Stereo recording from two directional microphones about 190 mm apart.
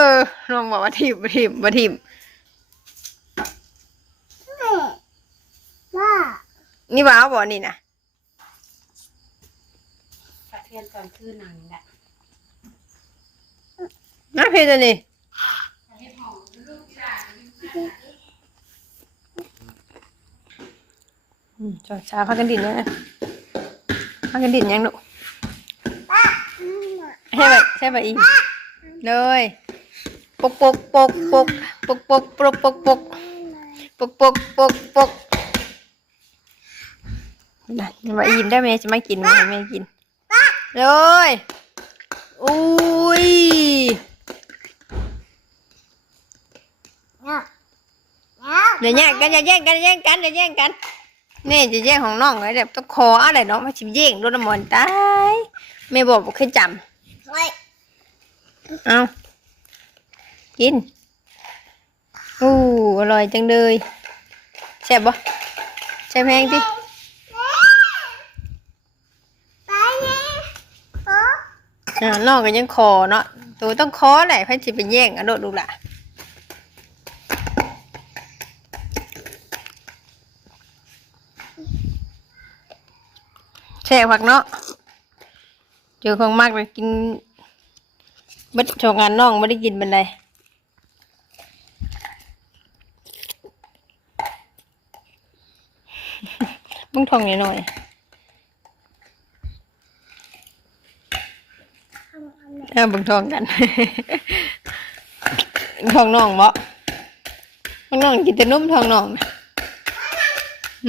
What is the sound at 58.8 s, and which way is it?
Speech, 15° left (ahead or behind).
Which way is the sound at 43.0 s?
25° left (ahead or behind).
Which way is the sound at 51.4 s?
25° left (ahead or behind).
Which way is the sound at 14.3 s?
10° left (ahead or behind).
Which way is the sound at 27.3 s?
25° left (ahead or behind).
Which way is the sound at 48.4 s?
20° left (ahead or behind).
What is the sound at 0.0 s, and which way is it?
Speech, 20° left (ahead or behind).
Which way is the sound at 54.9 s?
20° left (ahead or behind).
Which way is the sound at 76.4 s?
10° left (ahead or behind).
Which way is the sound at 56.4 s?
20° left (ahead or behind).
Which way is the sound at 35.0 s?
10° left (ahead or behind).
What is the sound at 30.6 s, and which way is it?
A child's voice, 15° left (ahead or behind).